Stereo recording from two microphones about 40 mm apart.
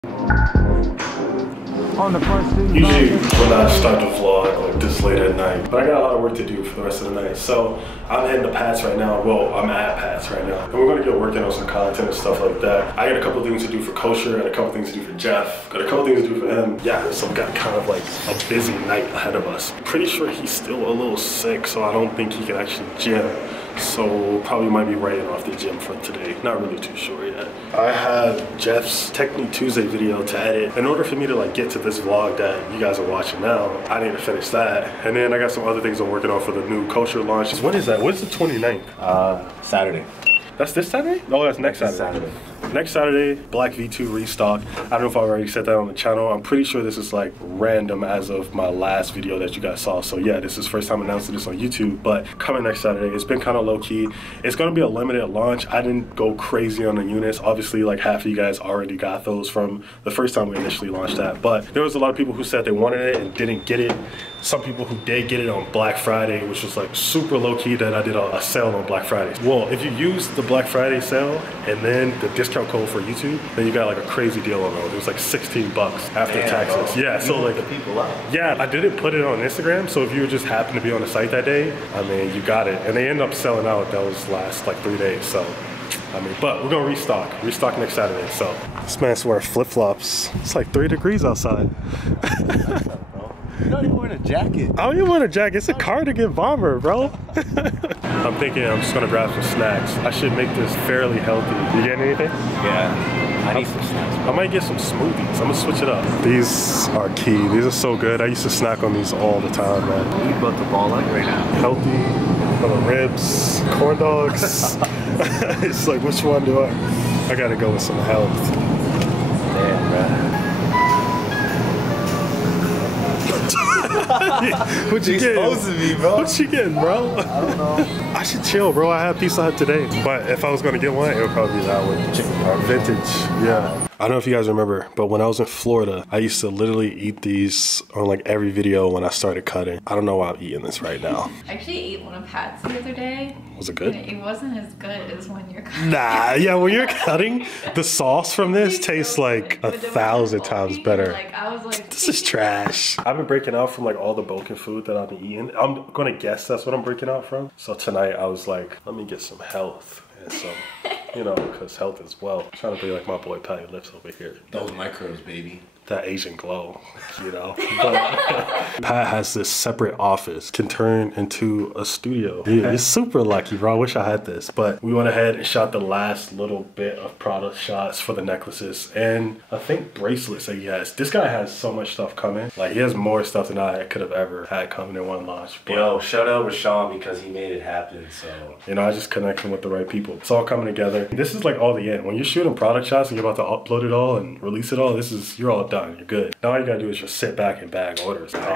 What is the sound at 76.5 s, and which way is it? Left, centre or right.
Speech, centre.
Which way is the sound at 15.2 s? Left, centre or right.
Centre.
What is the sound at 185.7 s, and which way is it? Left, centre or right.
Speech, right.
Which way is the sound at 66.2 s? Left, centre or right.
Centre.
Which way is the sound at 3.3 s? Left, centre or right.
Right.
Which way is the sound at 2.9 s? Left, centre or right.
Centre.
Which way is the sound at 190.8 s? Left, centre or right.
Right.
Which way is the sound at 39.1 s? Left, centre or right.
Right.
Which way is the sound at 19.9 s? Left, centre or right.
Right.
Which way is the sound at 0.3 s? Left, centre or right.
Centre.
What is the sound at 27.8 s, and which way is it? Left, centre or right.
Speech, centre.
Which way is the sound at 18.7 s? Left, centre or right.
Centre.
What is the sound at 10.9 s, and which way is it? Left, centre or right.
A man's voice, centre.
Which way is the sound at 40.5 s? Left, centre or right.
Centre.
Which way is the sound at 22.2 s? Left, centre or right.
Centre.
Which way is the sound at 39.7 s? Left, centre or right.
Right.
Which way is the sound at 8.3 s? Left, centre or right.
Right.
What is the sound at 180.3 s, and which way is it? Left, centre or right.
Speech, centre.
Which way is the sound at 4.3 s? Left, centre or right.
Centre.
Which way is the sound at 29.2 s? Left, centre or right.
Centre.